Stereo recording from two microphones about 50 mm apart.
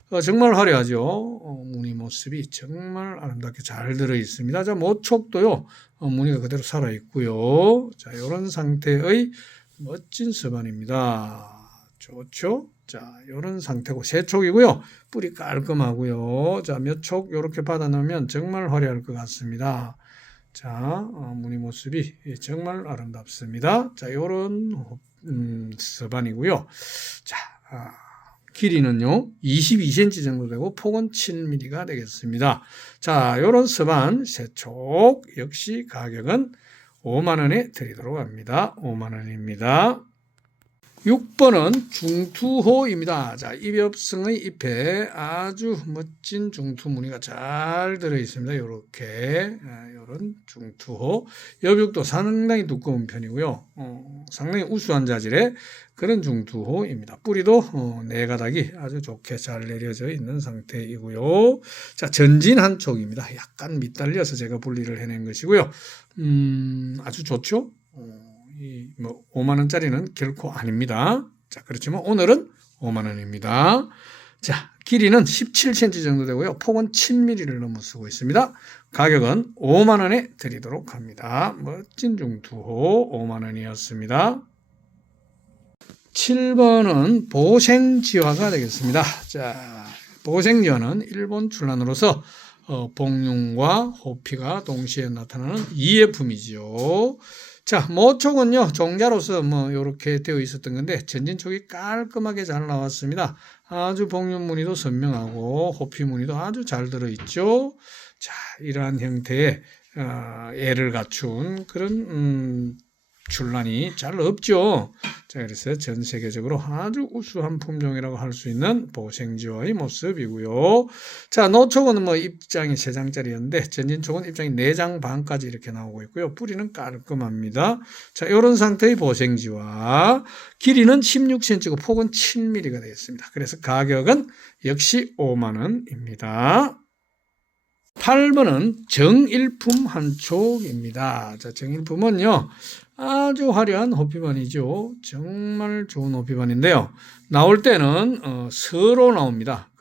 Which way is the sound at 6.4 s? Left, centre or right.
Left.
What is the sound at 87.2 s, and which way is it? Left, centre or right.
Speech, left.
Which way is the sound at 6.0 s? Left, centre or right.
Left.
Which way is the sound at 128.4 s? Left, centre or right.
Left.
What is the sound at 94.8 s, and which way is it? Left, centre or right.
Speech, left.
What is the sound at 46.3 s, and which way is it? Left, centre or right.
Speech, left.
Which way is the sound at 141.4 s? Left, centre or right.
Left.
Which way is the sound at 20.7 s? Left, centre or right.
Left.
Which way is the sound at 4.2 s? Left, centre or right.
Left.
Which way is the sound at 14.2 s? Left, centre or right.
Left.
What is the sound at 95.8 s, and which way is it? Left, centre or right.
Speech, left.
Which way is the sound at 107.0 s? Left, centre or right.
Left.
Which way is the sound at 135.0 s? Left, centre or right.
Left.